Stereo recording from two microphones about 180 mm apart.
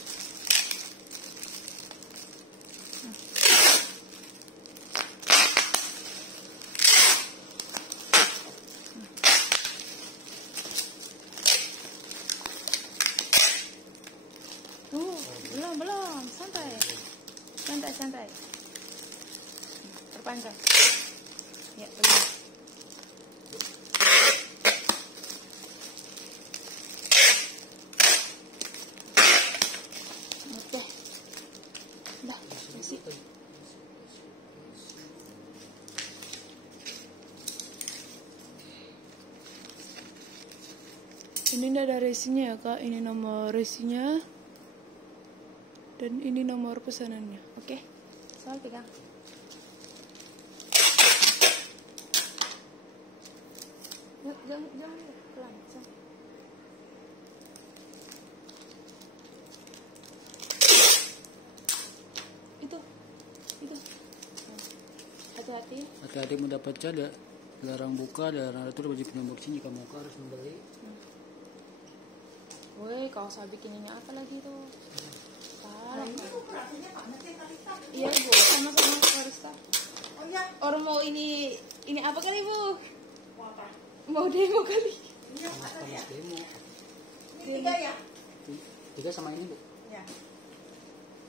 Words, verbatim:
Belum, belum, santai, santai, santai, perpanjang, ya bagus. Oke, dah, isi. Ini ada resinya ya kak, ini nomor resinya. Dan ini nomor pesanannya, oke? Soal pegang. Jangan, jangan, pelan, sampai. Itu, itu. Hati-hati. Hati-hati mendapat cada. Larang buka, larang atur wajib unboxing jika mau harus membeli. Hmm. Woi, kalau saya bikin ini apa lagi tuh? Iya bu, sama-sama barista. Oh iya. Orang mau ini ini apa kali bu? Mau apa? Mau demo kali. Iya, apa ya? Demo. Ini tiga ya? Tiga sama ini bu? Iya.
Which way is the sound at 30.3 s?
25° right (ahead or behind).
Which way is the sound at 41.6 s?
35° right (ahead or behind).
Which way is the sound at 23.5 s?
15° right (ahead or behind).